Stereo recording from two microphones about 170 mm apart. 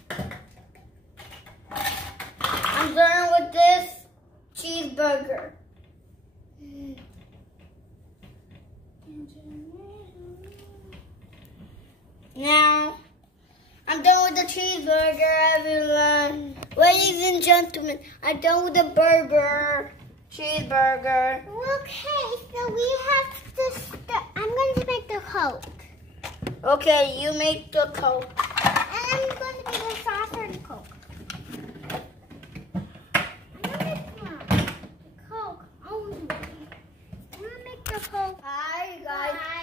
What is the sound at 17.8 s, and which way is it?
A woman's voice, 55° left (ahead or behind).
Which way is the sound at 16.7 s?
80° left.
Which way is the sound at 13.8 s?
45° left (ahead or behind).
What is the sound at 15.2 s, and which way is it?
Child singing, 65° left (ahead or behind).